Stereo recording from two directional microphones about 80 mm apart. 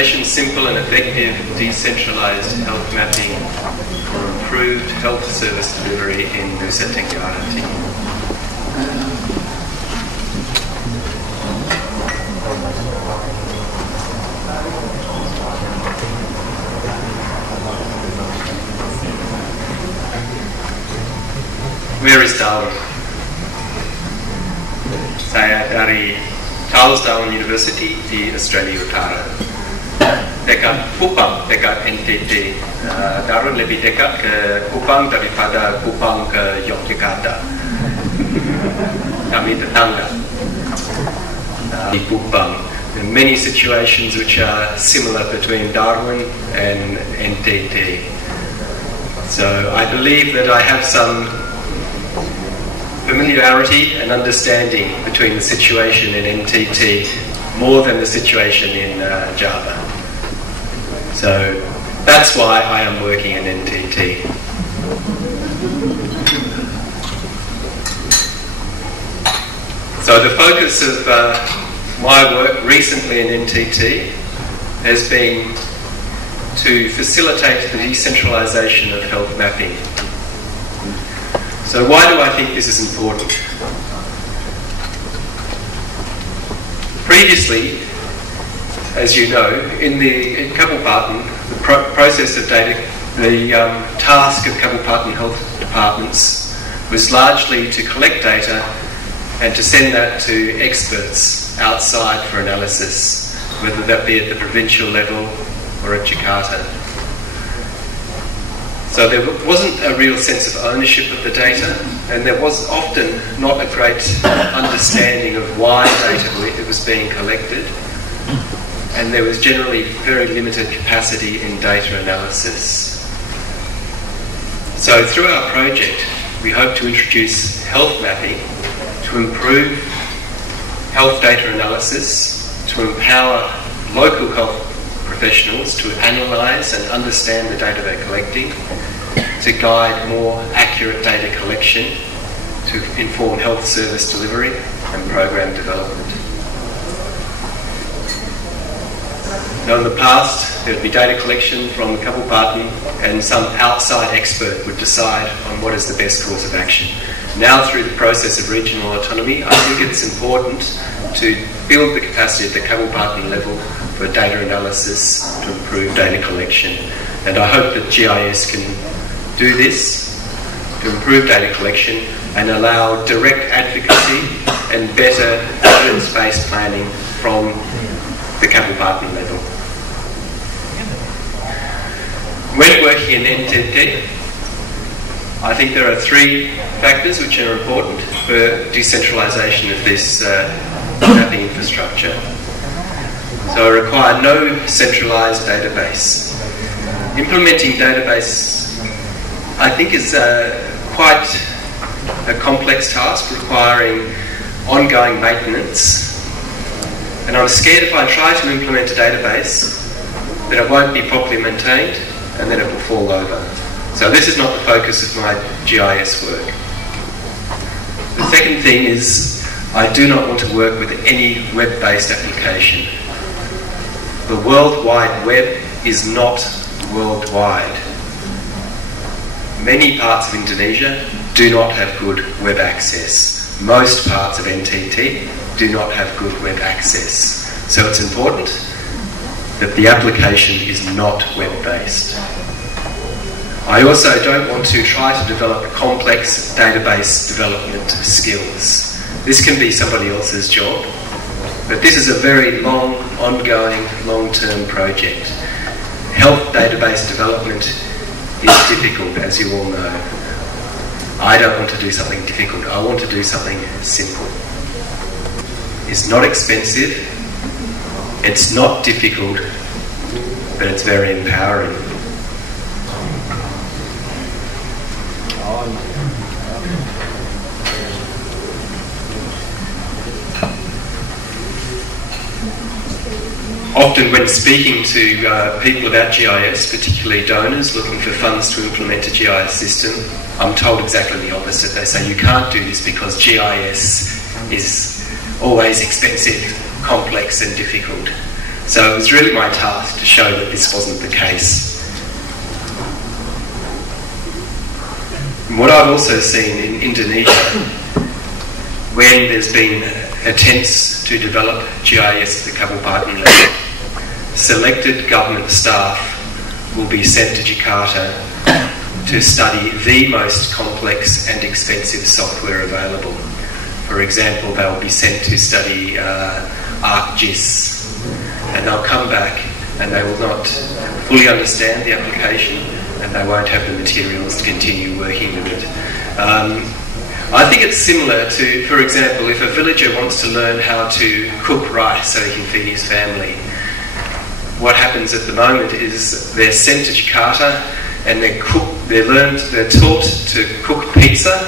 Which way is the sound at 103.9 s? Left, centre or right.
Left.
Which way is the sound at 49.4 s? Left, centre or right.
Left.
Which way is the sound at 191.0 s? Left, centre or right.
Centre.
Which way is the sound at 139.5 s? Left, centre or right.
Left.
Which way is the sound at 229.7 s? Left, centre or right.
Left.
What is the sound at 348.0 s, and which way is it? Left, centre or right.
A man's voice, left.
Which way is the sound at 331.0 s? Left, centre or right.
Left.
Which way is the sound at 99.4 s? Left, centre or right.
Left.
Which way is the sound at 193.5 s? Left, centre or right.
Left.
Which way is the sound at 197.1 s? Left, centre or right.
Left.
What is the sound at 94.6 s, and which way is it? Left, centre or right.
A man's voice, left.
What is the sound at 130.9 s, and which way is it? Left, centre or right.
A man's voice, left.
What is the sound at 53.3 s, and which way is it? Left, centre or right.
Speech, left.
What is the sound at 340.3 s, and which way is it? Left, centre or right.
A man's voice, left.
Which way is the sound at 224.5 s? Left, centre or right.
Left.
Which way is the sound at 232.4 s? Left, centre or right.
Left.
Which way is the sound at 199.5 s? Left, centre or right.
Left.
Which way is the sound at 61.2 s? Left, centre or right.
Left.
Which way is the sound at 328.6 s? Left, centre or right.
Left.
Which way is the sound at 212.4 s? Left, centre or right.
Left.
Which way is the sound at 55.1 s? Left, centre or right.
Left.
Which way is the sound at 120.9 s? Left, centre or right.
Left.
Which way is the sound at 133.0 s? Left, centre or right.
Left.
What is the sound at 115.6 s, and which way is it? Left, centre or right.
Speech, left.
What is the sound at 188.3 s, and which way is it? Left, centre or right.
Speech, left.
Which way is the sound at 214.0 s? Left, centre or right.
Left.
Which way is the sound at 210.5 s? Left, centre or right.
Left.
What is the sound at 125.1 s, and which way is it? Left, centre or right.
A man's voice, left.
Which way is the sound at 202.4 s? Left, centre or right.
Left.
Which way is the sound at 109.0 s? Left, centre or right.
Left.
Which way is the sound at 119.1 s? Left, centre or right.
Left.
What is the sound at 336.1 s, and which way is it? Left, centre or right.
A man's voice, left.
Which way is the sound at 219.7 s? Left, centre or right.
Left.